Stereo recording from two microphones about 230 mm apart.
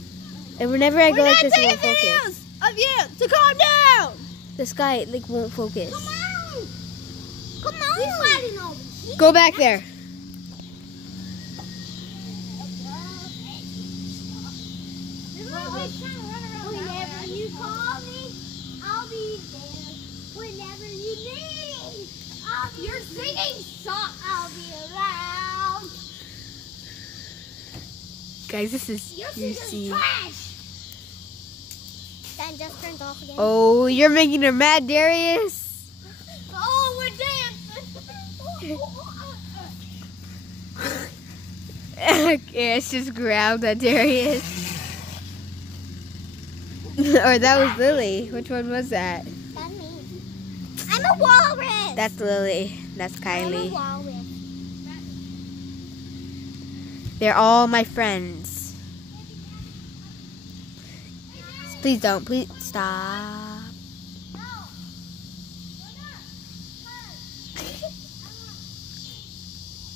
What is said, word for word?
And whenever I go We're like this, it won't focus. Of you, so calm down. This guy like won't focus. Come on. Come on. We're fighting over here. Go back there. Whenever you call me, I'll be there. Whenever you need, I'll be Your singing sucks. I'll be around. Guys, this is Your singing's trash. That just turned off again. Oh, you're making her mad, Darius. Oh, we're dancing. Okay, let's just grab that, Darius. Or that was Lily. Which one was that? That's me. I'm a walrus. That's Lily. That's Kylie. I'm a walrus. They're all my friends. Please don't. Please stop.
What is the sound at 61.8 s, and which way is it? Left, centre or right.
Speech, centre.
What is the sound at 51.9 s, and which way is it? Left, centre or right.
Speech, centre.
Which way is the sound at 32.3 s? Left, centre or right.
Left.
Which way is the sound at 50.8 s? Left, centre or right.
Left.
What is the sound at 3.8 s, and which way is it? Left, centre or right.
Speech, left.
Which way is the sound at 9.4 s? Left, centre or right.
Left.